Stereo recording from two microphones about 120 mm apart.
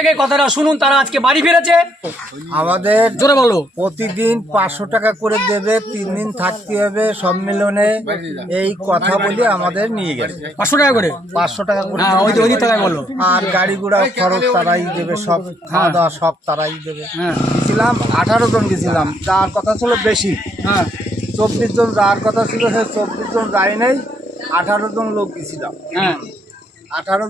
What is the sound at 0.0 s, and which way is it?
Speech, centre (ahead or behind).